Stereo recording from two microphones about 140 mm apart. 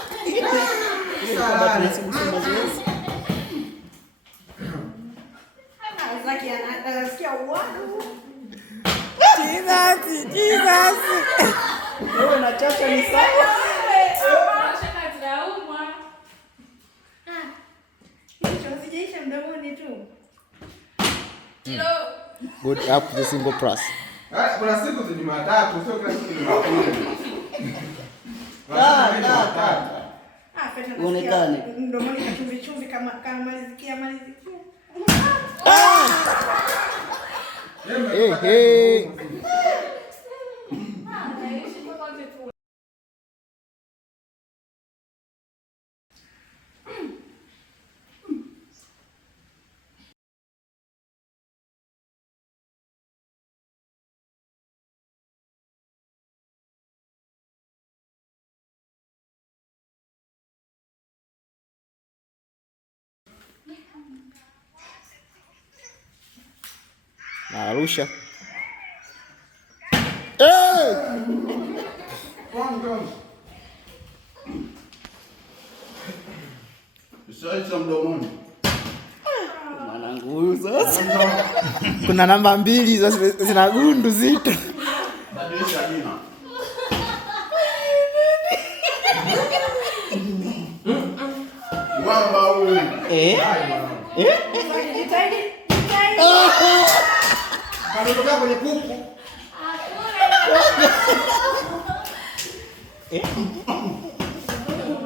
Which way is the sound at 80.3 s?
25° left (ahead or behind).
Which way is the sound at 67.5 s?
15° left (ahead or behind).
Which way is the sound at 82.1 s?
10° left (ahead or behind).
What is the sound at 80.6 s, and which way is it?
Speech, 35° left (ahead or behind).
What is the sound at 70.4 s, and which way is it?
Music, 10° left (ahead or behind).